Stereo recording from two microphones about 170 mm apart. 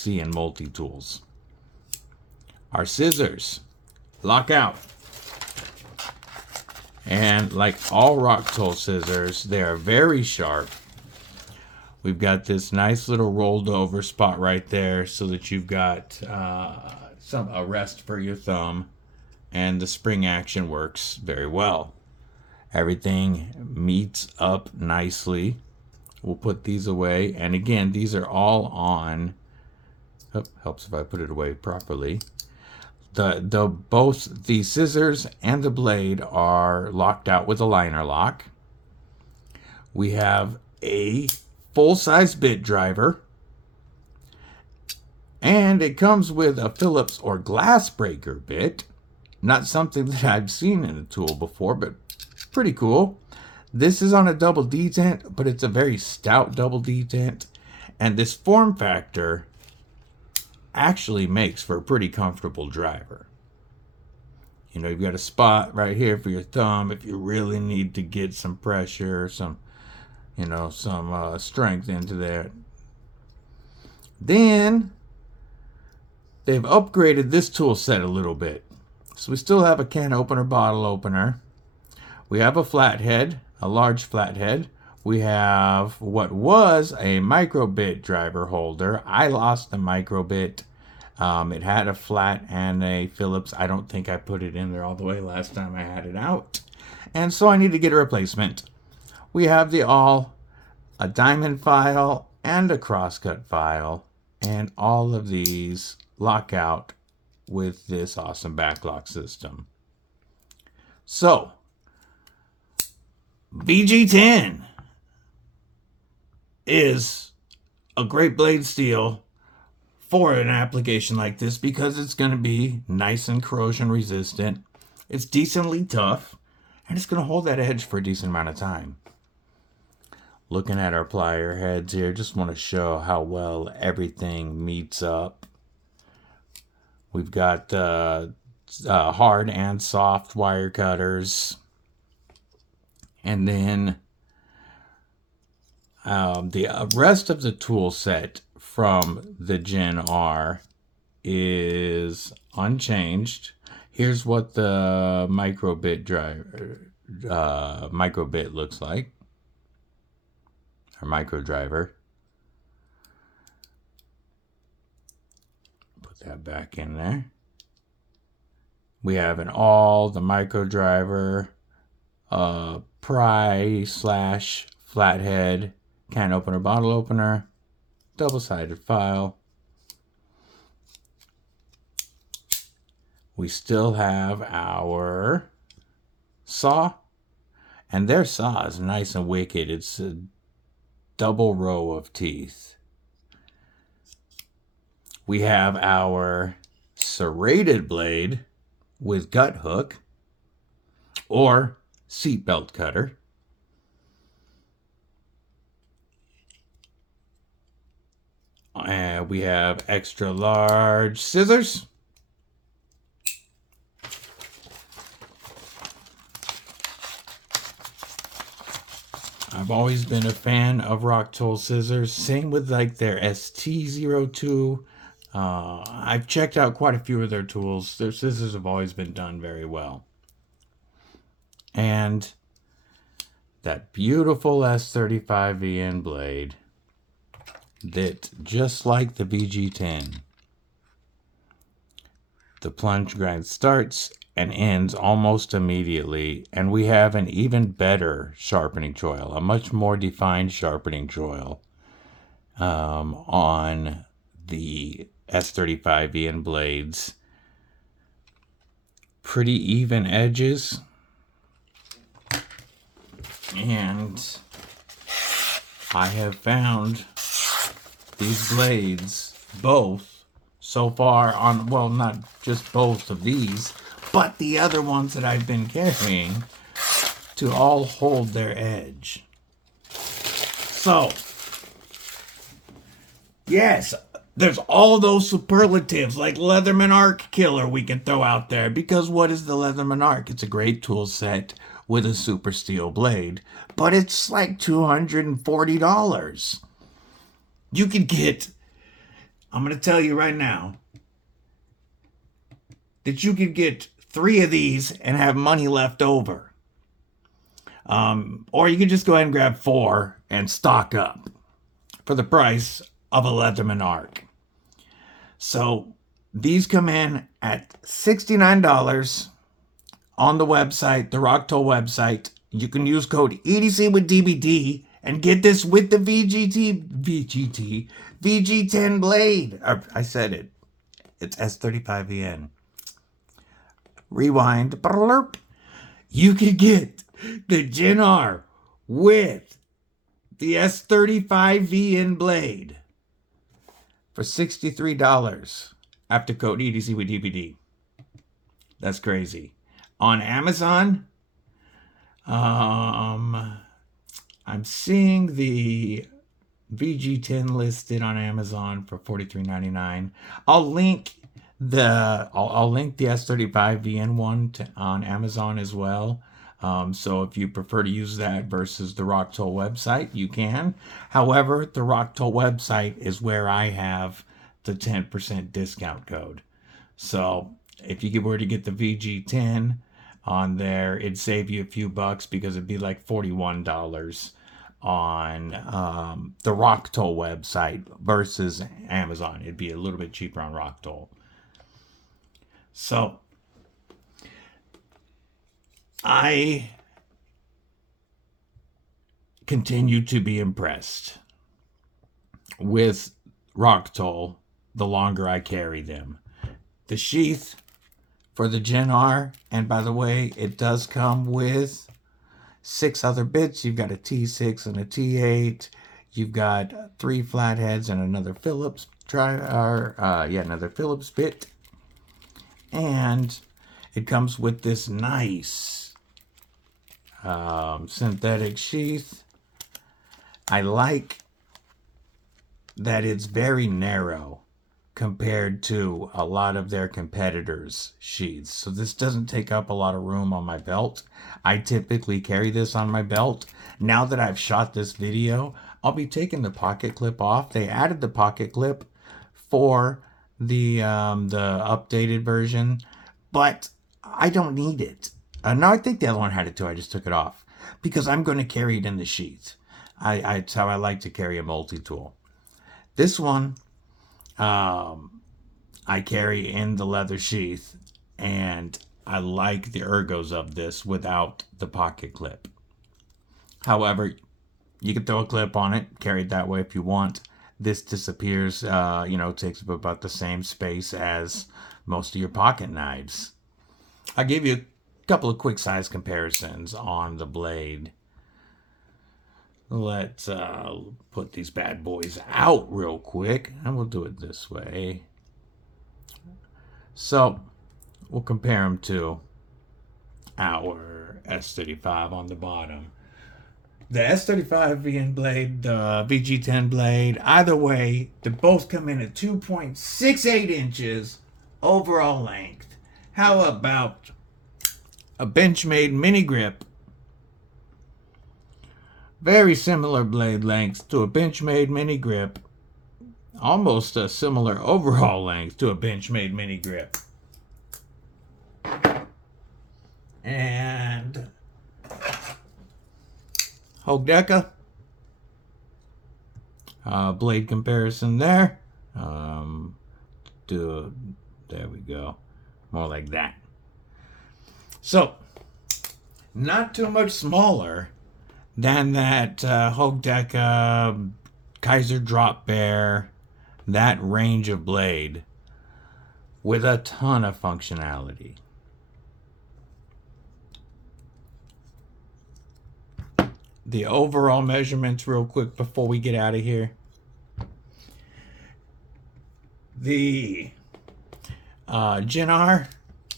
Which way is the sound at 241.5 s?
35° right (ahead or behind).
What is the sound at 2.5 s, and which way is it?
Speech, 35° right (ahead or behind).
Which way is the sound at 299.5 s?
55° right (ahead or behind).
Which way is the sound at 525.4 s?
40° right (ahead or behind).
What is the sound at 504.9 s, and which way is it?
Speech, 70° right (ahead or behind).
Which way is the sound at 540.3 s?
40° right (ahead or behind).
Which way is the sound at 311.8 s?
35° right (ahead or behind).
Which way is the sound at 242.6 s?
35° right (ahead or behind).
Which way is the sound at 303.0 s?
55° right (ahead or behind).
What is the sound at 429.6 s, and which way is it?
Typewriter, 30° right (ahead or behind).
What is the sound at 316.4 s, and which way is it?
Speech, 35° right (ahead or behind).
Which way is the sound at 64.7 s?
35° right (ahead or behind).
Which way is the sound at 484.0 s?
40° right (ahead or behind).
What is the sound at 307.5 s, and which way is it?
Speech, 45° right (ahead or behind).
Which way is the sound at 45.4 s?
30° right (ahead or behind).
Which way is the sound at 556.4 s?
30° right (ahead or behind).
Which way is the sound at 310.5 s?
25° right (ahead or behind).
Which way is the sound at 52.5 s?
30° right (ahead or behind).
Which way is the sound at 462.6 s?
20° right (ahead or behind).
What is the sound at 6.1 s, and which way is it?
Speech, 25° right (ahead or behind).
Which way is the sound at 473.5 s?
30° right (ahead or behind).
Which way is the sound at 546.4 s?
75° right (ahead or behind).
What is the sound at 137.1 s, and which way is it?
Speech, 30° right (ahead or behind).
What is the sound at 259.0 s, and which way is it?
Speech, 35° right (ahead or behind).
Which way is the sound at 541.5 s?
35° right (ahead or behind).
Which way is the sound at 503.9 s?
85° right.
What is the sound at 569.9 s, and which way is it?
A man's voice, 90° right.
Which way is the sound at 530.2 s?
65° right (ahead or behind).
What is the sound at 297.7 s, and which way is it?
Speech, 45° right (ahead or behind).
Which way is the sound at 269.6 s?
40° right (ahead or behind).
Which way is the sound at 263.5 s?
30° right (ahead or behind).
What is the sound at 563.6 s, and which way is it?
Speech, 45° right (ahead or behind).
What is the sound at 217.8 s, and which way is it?
Speech, 25° right (ahead or behind).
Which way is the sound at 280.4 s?
30° right (ahead or behind).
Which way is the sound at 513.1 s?
70° right (ahead or behind).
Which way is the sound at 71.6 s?
30° right (ahead or behind).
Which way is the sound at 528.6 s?
55° right (ahead or behind).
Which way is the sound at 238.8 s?
30° right (ahead or behind).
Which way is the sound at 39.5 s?
30° right (ahead or behind).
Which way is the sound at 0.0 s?
30° right (ahead or behind).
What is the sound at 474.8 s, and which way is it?
Speech, 20° right (ahead or behind).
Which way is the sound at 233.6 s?
35° right (ahead or behind).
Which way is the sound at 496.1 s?
30° right (ahead or behind).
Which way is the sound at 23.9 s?
35° right (ahead or behind).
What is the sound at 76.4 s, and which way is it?
Speech, 30° right (ahead or behind).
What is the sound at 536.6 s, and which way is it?
Speech, 40° right (ahead or behind).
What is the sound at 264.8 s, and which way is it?
Rub, 15° right (ahead or behind).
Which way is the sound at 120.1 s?
50° right (ahead or behind).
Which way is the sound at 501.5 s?
40° right (ahead or behind).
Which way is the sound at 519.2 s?
35° right (ahead or behind).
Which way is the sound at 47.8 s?
30° right (ahead or behind).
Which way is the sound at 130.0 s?
30° right (ahead or behind).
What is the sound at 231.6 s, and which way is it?
Speech, 35° right (ahead or behind).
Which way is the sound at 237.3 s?
55° right (ahead or behind).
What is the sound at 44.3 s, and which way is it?
Biting, 30° right (ahead or behind).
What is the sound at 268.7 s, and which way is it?
Speech, 25° right (ahead or behind).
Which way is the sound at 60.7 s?
35° right (ahead or behind).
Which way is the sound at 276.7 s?
25° right (ahead or behind).